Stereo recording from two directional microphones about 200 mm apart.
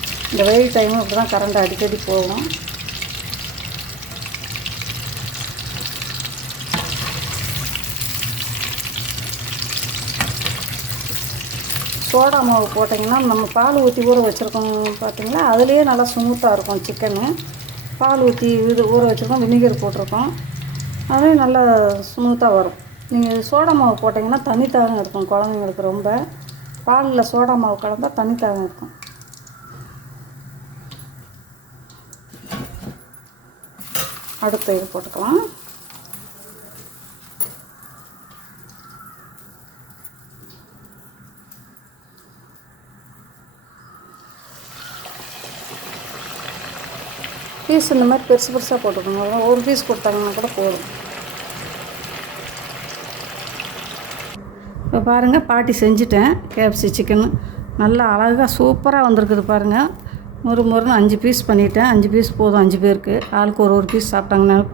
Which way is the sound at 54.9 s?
40° right (ahead or behind).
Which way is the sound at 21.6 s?
35° right (ahead or behind).